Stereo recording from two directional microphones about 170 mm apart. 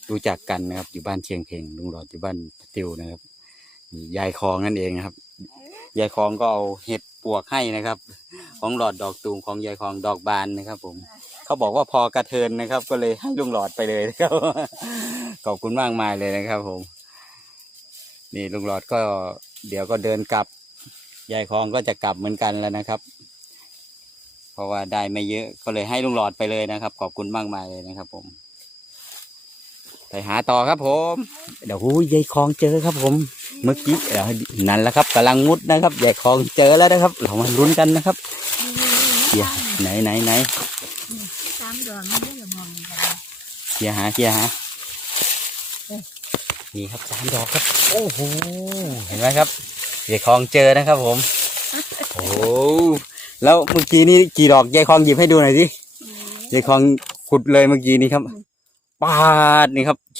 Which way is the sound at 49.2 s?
Centre (ahead or behind).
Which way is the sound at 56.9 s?
5° left (ahead or behind).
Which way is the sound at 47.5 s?
5° right (ahead or behind).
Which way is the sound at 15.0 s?
10° right (ahead or behind).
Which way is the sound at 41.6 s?
20° left (ahead or behind).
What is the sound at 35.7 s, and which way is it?
Speech, 20° left (ahead or behind).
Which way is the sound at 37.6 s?
5° right (ahead or behind).